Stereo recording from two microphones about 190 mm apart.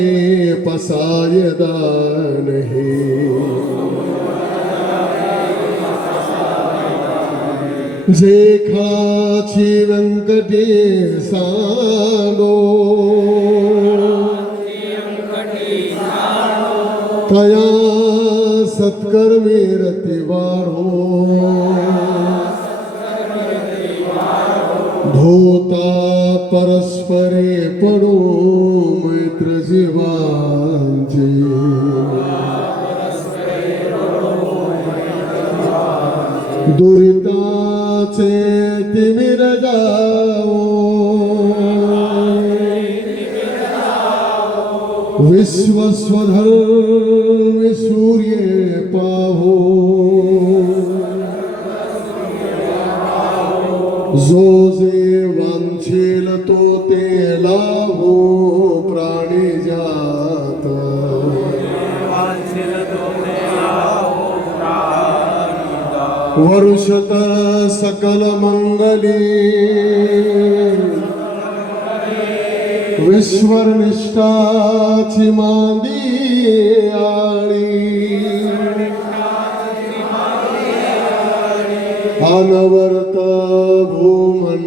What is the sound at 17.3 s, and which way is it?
Mantra, 30° right (ahead or behind).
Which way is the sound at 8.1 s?
50° right (ahead or behind).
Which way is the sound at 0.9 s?
45° right (ahead or behind).